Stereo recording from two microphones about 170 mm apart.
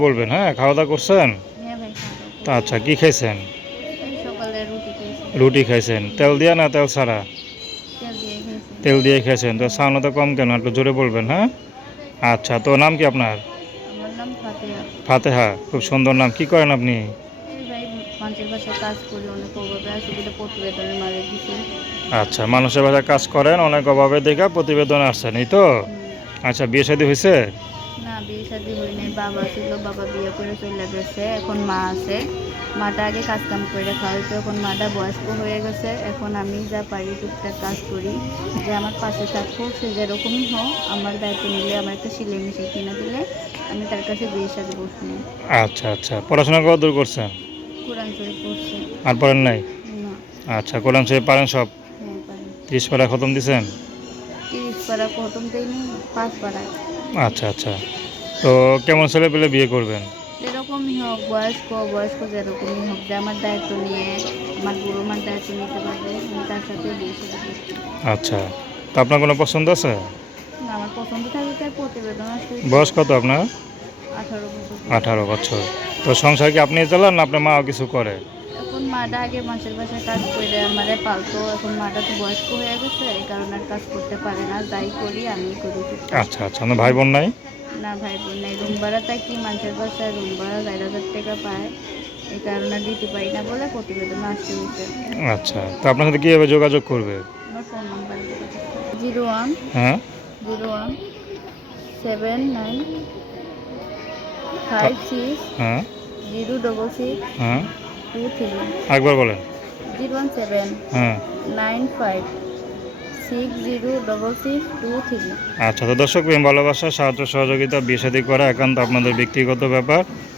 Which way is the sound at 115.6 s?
5° left (ahead or behind).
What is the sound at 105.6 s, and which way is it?
Speech, 5° left (ahead or behind).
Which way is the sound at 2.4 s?
Centre (ahead or behind).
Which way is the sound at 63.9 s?
10° right (ahead or behind).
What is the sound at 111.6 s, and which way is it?
Speech, 30° right (ahead or behind).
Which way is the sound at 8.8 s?
5° left (ahead or behind).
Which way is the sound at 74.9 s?
Centre (ahead or behind).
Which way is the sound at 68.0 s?
Centre (ahead or behind).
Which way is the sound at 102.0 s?
35° right (ahead or behind).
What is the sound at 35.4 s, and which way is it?
Speech, 15° right (ahead or behind).